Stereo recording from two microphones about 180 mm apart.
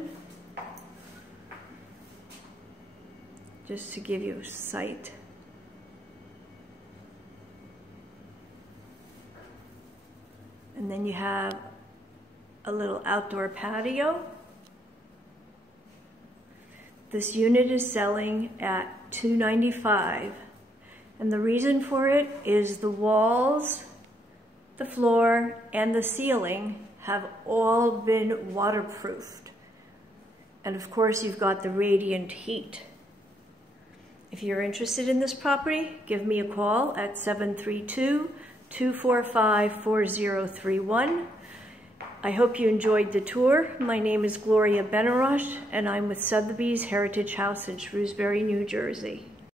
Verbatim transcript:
just to give you sight. And then you have a little outdoor patio. This unit is selling at two ninety-five, and the reason for it is the walls, the floor, and the ceiling have all been waterproofed. And of course, you've got the radiant heat. If you're interested in this property, give me a call at seven three two, two four five, four zero three one. I hope you enjoyed the tour. My name is Gloria Benarosh, and I'm with Sotheby's Heritage House in Shrewsbury, New Jersey.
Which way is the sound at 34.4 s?
Centre (ahead or behind).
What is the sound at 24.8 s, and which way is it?
A woman's voice, 10° right (ahead or behind).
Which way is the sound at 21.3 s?
15° right (ahead or behind).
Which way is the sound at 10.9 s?
10° right (ahead or behind).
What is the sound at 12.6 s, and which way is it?
A woman's voice, 10° right (ahead or behind).